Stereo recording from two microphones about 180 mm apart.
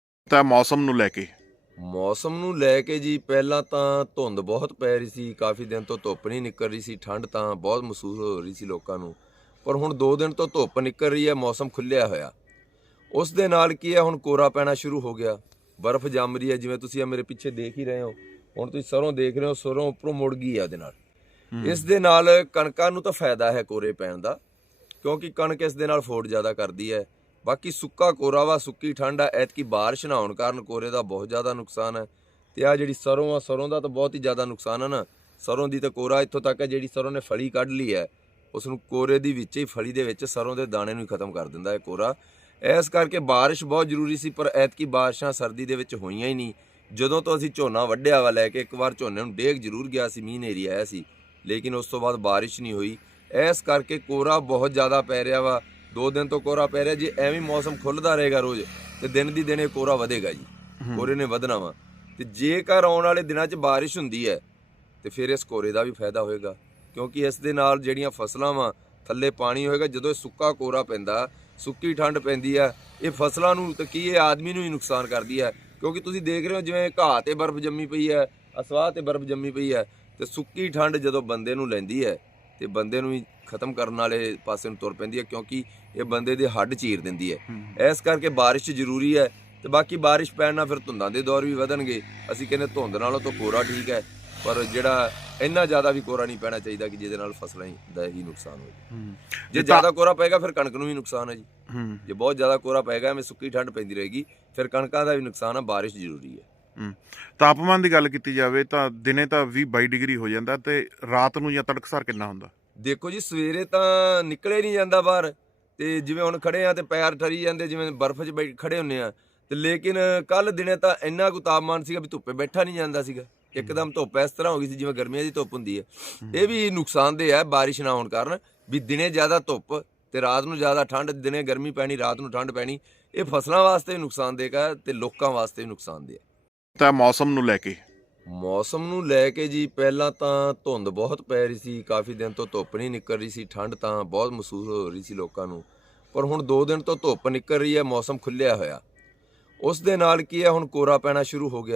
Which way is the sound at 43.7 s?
Centre (ahead or behind).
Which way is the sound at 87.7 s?
5° right (ahead or behind).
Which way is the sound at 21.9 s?
Centre (ahead or behind).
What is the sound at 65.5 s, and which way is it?
A man's voice, 5° right (ahead or behind).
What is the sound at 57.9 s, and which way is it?
A man's voice, centre (ahead or behind).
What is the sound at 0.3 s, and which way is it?
Speech, centre (ahead or behind).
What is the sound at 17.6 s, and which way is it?
A man's voice, centre (ahead or behind).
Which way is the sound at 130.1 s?
5° right (ahead or behind).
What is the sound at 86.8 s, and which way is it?
A man's voice, 5° right (ahead or behind).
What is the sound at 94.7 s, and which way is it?
A man's voice, centre (ahead or behind).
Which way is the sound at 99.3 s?
10° right (ahead or behind).